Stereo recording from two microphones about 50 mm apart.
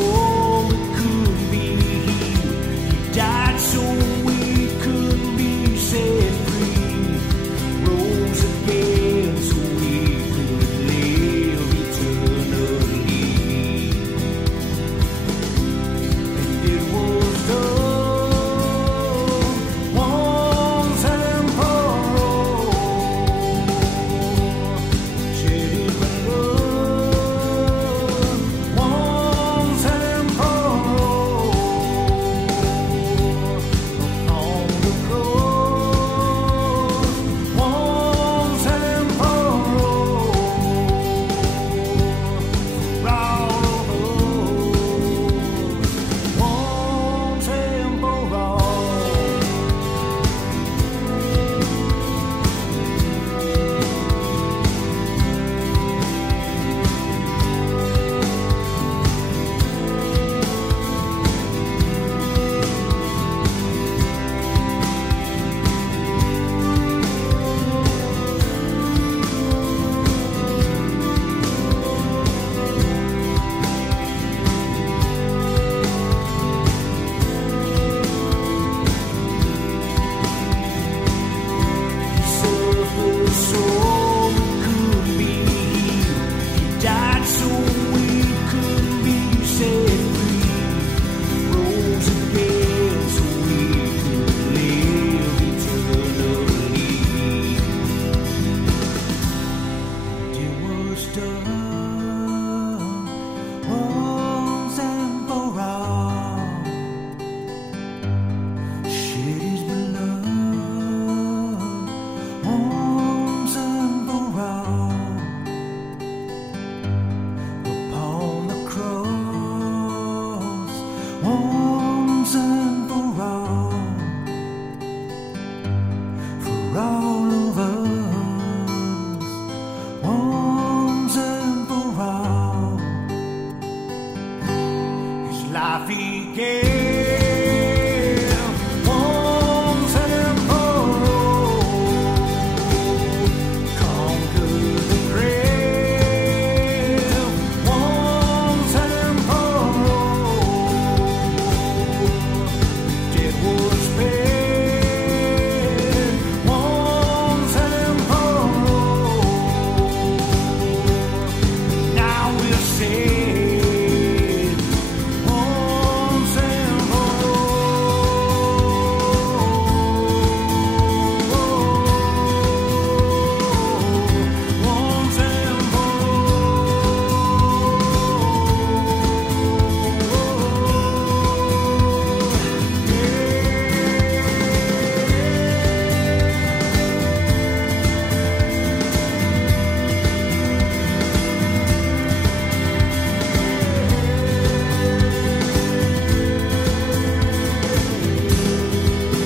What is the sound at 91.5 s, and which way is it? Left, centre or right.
Music, left.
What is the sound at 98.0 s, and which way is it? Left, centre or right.
Music, left.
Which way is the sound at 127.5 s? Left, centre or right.
Centre.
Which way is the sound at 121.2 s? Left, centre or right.
Left.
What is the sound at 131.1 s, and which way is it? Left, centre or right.
Music, left.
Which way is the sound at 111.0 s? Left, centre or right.
Left.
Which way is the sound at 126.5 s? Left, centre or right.
Centre.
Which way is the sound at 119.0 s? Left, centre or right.
Left.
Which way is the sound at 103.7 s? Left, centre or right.
Left.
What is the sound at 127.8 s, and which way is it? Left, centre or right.
Music, left.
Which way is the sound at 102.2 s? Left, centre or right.
Left.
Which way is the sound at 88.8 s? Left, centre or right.
Left.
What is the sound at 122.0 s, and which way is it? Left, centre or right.
Music, left.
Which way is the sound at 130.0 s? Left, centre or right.
Left.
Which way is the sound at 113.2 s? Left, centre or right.
Left.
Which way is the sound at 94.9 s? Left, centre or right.
Left.